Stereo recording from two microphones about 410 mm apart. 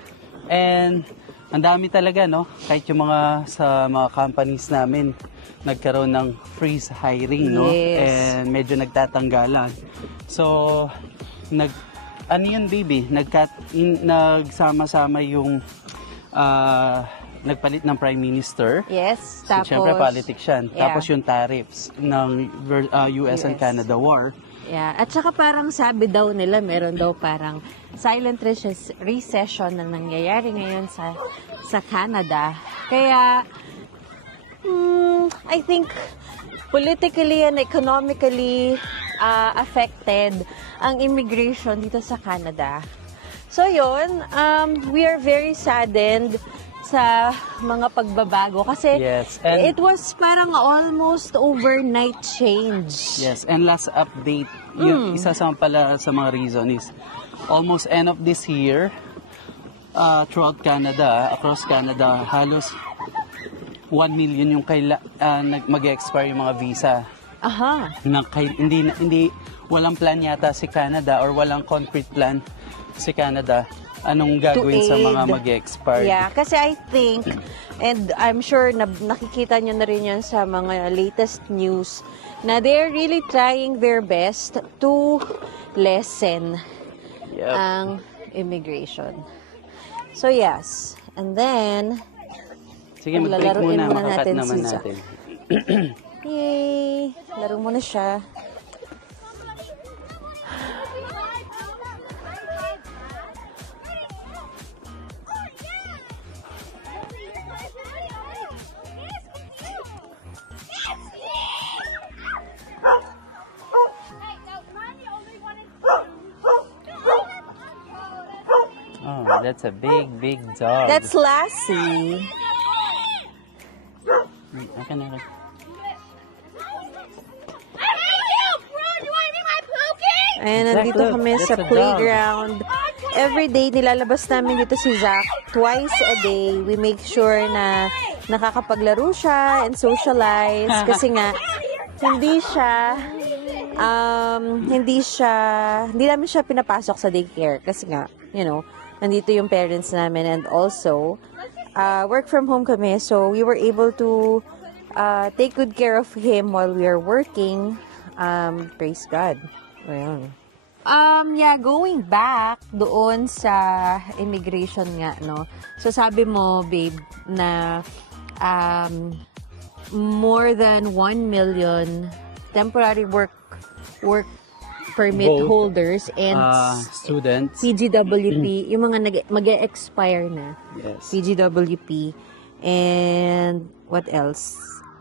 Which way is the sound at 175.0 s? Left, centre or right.
Right.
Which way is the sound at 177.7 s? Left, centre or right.
Right.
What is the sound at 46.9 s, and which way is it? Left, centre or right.
Speech, right.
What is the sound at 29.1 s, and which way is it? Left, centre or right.
A woman's voice, right.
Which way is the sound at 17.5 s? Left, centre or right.
Left.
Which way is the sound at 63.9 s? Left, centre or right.
Left.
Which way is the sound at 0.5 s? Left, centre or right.
Left.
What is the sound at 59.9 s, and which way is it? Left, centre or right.
Speech, left.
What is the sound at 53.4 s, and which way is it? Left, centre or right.
Speech, left.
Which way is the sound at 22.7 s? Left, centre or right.
Left.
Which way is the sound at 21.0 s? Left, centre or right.
Left.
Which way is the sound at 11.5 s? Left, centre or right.
Left.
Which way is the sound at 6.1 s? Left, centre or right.
Left.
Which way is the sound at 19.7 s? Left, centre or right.
Left.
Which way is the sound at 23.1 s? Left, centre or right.
Left.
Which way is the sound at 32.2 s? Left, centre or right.
Right.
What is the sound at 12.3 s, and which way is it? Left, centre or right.
Speech, left.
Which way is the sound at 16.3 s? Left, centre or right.
Left.